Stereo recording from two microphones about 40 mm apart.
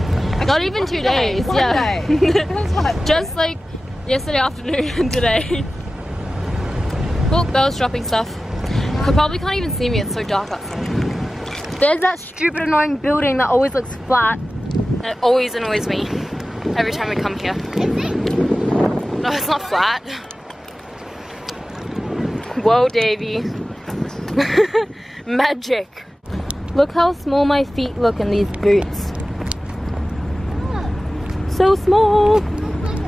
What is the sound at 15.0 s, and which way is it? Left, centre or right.
Speech, centre.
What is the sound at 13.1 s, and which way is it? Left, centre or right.
Speech, left.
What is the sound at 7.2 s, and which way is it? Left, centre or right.
Speech, centre.